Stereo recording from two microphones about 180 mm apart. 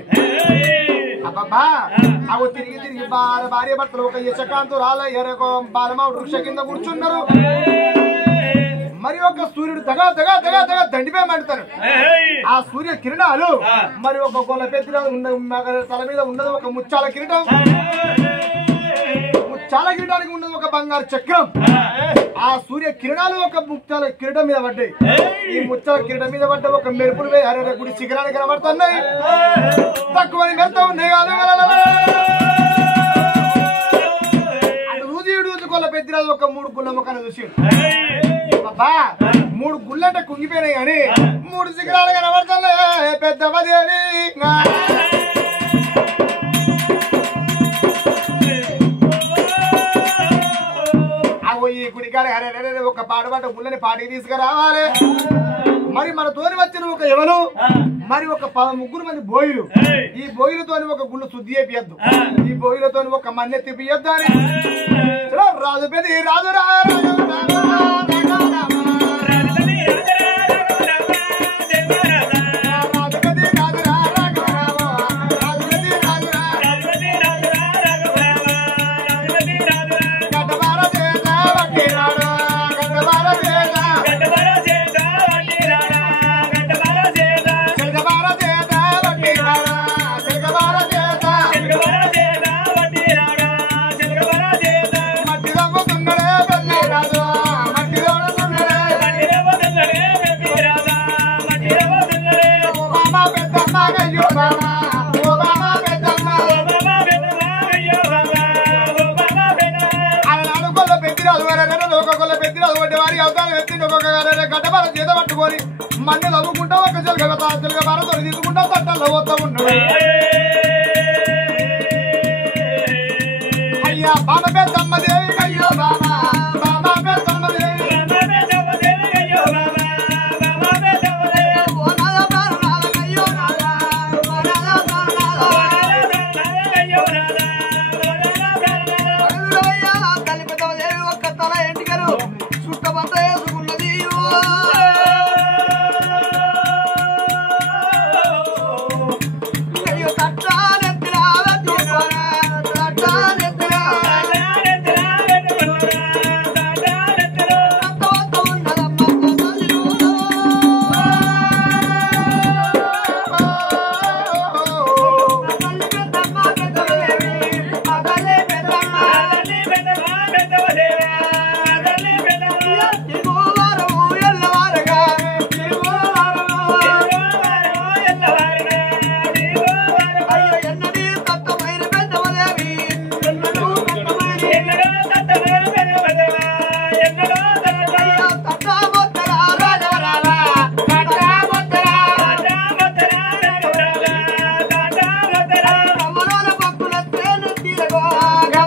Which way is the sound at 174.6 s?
5° left (ahead or behind).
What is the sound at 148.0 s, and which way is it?
Music, 60° right (ahead or behind).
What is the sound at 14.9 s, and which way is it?
A man's voice, 10° right (ahead or behind).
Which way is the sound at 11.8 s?
60° right (ahead or behind).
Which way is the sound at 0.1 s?
60° right (ahead or behind).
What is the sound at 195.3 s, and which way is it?
Music, 60° right (ahead or behind).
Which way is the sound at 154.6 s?
55° right (ahead or behind).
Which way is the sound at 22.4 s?
10° right (ahead or behind).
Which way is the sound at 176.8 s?
55° right (ahead or behind).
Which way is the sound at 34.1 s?
55° right (ahead or behind).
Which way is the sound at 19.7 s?
10° right (ahead or behind).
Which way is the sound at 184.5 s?
55° right (ahead or behind).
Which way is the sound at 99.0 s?
55° right (ahead or behind).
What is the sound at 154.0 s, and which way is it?
Music, 55° right (ahead or behind).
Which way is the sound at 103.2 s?
10° right (ahead or behind).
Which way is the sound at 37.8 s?
55° right (ahead or behind).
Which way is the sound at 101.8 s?
50° right (ahead or behind).